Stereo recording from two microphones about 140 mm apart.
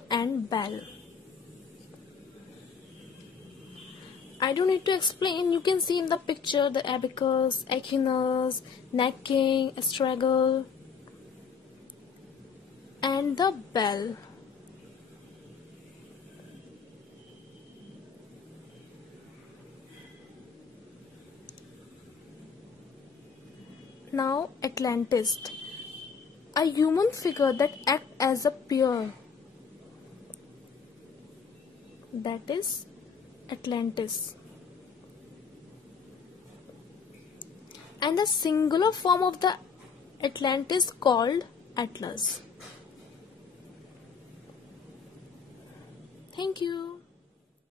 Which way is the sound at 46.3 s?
30° left (ahead or behind).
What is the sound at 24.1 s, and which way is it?
A woman's voice, 25° left (ahead or behind).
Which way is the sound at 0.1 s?
30° left (ahead or behind).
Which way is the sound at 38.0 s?
30° left (ahead or behind).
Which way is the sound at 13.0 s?
30° left (ahead or behind).